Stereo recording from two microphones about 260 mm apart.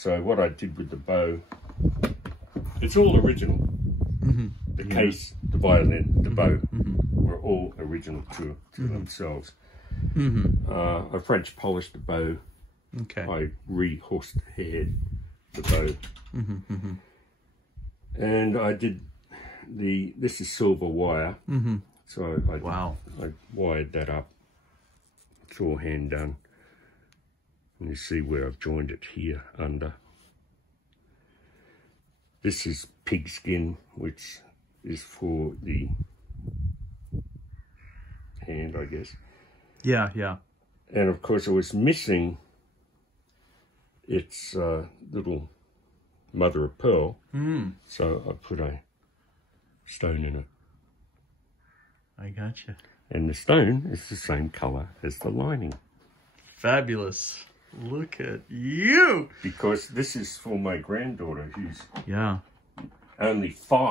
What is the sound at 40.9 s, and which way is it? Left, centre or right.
Speech, centre.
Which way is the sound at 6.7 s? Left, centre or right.
Centre.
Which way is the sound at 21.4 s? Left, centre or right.
Centre.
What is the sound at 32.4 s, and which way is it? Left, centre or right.
Speech, centre.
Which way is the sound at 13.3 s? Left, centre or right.
Left.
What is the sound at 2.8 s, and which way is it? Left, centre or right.
Speech, left.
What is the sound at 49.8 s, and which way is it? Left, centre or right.
Speech, left.